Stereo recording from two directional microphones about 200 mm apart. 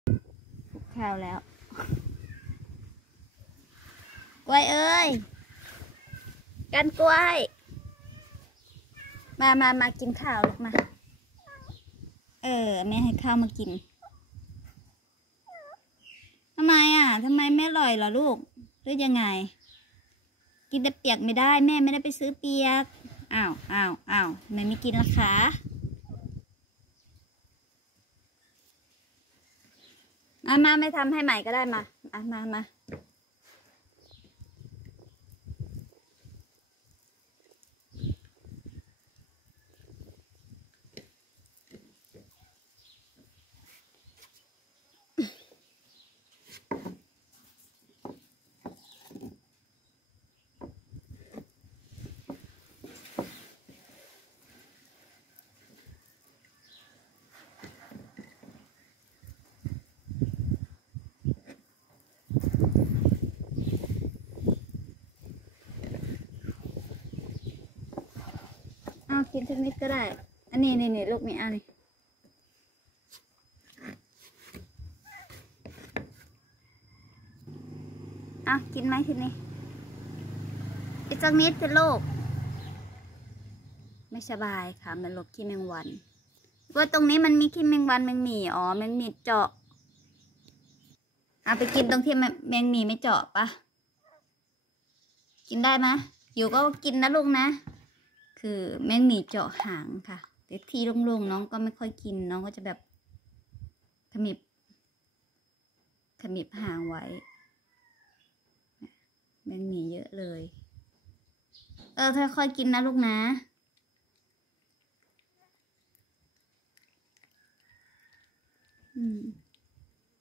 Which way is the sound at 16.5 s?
30° left (ahead or behind).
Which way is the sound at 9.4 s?
20° left (ahead or behind).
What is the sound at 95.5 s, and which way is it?
Speech, 20° left (ahead or behind).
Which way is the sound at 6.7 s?
5° left (ahead or behind).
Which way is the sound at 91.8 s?
20° left (ahead or behind).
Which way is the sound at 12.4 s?
35° left (ahead or behind).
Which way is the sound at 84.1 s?
15° left (ahead or behind).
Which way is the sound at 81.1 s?
15° left (ahead or behind).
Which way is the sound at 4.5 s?
20° left (ahead or behind).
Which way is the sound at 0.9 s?
Centre (ahead or behind).